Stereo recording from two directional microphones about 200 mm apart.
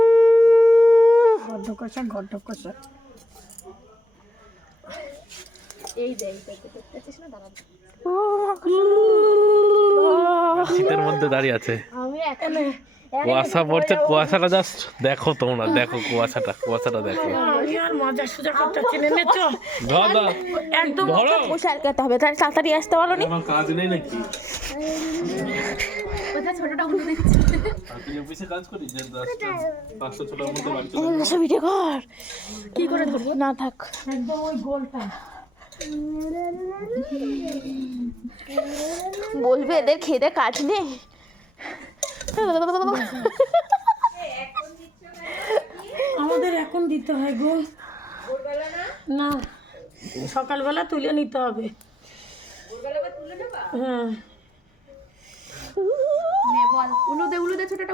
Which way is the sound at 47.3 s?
15° right (ahead or behind).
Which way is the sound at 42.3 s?
Centre (ahead or behind).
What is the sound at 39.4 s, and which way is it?
A woman's voice, centre (ahead or behind).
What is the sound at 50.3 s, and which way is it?
A woman's voice, 5° right (ahead or behind).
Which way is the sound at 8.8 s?
45° right (ahead or behind).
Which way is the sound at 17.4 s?
45° left (ahead or behind).